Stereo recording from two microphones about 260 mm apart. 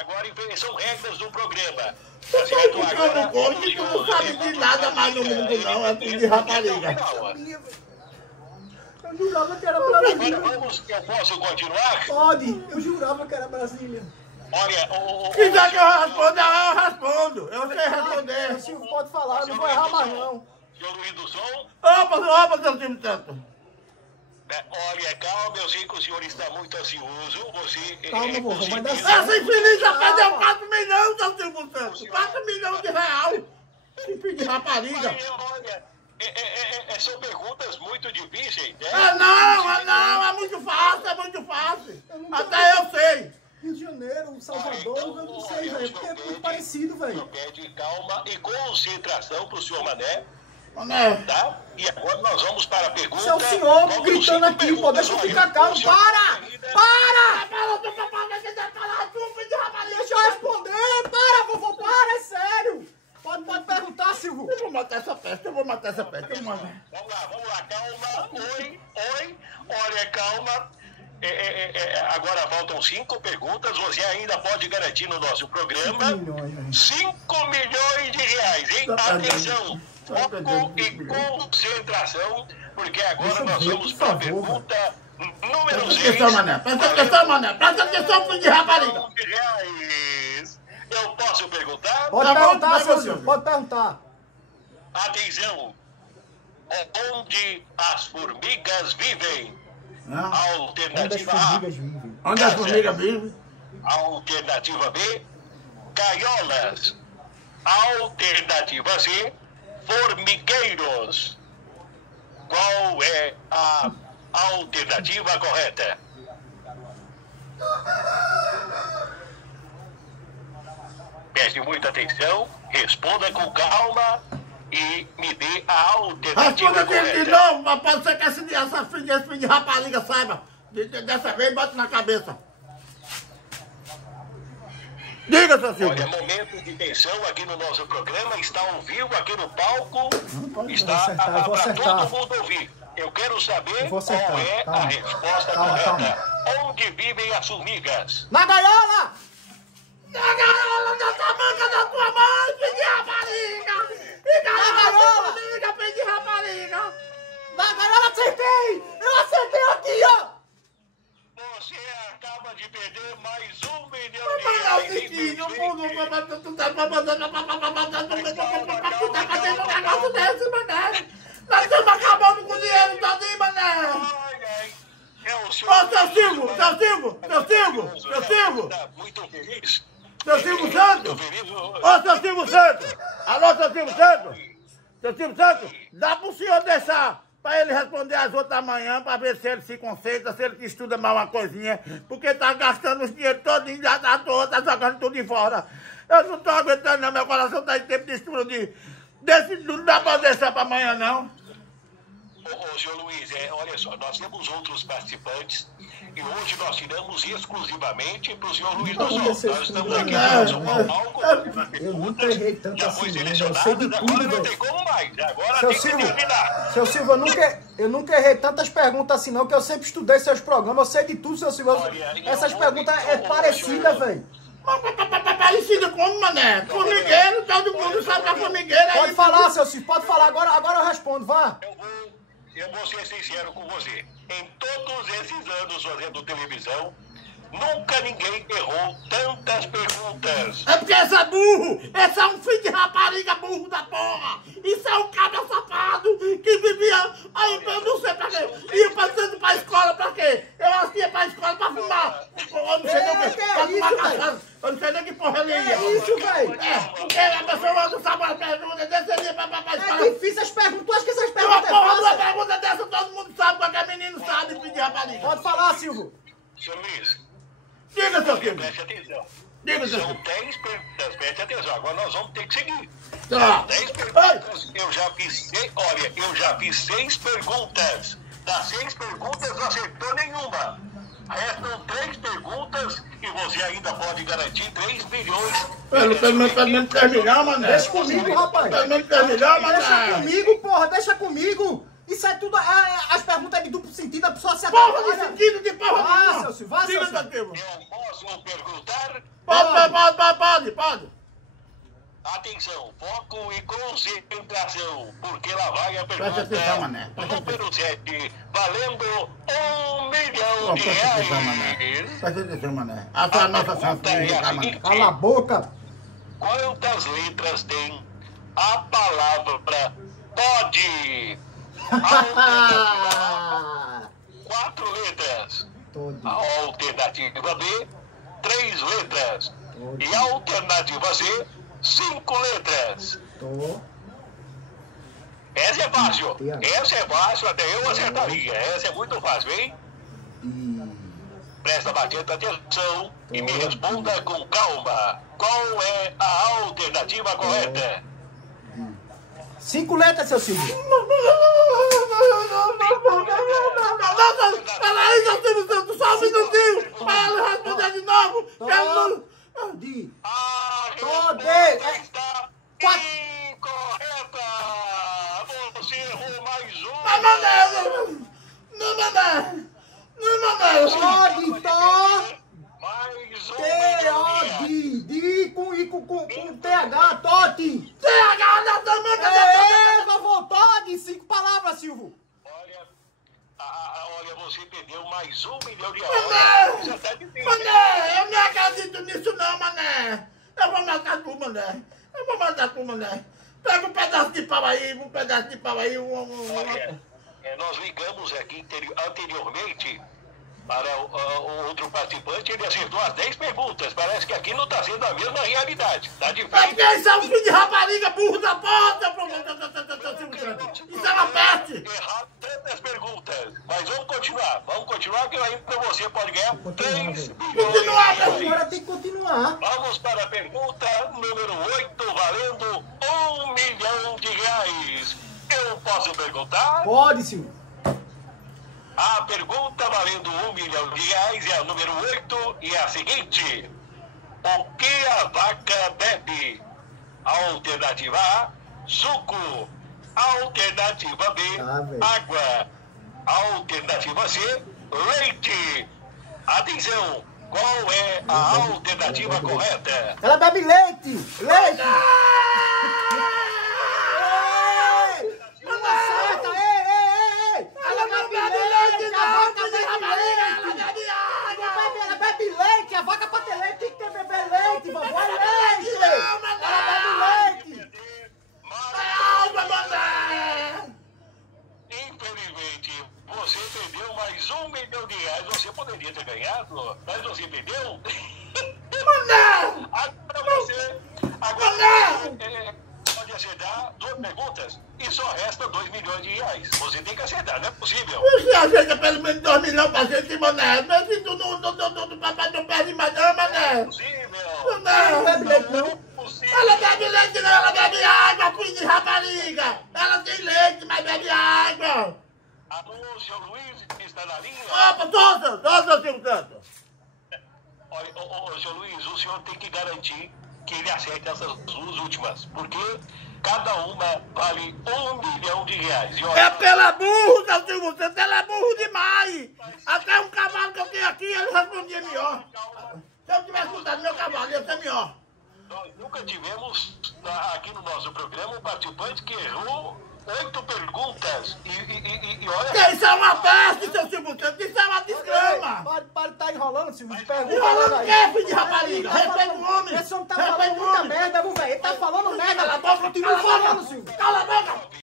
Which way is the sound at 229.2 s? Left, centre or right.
Centre.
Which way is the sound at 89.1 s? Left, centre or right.
Left.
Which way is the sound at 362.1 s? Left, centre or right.
Left.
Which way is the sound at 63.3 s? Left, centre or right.
Centre.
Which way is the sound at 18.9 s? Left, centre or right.
Centre.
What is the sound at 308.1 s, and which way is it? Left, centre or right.
Speech, left.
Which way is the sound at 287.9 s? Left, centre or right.
Left.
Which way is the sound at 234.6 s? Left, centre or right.
Left.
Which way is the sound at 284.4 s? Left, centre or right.
Left.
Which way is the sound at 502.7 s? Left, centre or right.
Left.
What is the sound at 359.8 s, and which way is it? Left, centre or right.
Bleat, left.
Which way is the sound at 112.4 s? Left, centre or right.
Left.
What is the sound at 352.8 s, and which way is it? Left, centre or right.
A man's voice, left.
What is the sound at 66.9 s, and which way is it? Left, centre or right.
A man's voice, left.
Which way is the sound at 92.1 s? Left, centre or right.
Centre.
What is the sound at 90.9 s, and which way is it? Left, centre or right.
Speech, left.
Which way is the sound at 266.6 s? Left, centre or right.
Left.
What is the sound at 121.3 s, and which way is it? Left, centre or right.
Speech, left.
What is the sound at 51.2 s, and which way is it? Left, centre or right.
A man's voice, left.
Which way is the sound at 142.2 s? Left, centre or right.
Left.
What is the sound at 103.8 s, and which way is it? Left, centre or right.
A man's voice, left.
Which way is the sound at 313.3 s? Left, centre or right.
Left.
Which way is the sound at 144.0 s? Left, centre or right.
Left.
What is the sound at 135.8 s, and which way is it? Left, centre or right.
Speech, left.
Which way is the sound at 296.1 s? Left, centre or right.
Centre.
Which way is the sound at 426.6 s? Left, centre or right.
Left.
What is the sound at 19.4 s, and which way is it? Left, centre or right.
Speech, left.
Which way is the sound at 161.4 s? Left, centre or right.
Left.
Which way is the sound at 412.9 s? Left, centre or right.
Left.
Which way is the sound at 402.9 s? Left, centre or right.
Left.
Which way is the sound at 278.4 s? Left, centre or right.
Centre.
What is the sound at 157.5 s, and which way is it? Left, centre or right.
Speech, centre.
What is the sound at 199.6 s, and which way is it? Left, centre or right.
A man's voice, centre.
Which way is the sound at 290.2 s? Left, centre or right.
Centre.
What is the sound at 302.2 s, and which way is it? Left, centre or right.
Speech, left.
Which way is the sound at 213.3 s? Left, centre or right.
Left.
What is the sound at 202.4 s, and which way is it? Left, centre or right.
A man's voice, left.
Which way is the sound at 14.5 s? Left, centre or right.
Left.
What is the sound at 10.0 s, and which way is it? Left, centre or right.
Speech, left.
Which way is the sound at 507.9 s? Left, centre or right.
Left.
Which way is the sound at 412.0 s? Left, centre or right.
Left.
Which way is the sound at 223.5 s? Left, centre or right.
Left.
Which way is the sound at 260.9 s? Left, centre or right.
Centre.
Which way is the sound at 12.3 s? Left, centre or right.
Centre.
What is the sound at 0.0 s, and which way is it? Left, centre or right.
A man's voice, left.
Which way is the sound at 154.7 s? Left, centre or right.
Centre.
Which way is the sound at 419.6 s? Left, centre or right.
Left.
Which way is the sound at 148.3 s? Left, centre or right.
Centre.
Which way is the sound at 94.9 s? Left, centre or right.
Left.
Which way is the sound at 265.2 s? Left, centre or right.
Centre.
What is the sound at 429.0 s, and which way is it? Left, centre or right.
Speech, left.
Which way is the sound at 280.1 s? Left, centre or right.
Centre.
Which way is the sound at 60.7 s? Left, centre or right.
Centre.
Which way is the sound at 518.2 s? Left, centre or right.
Centre.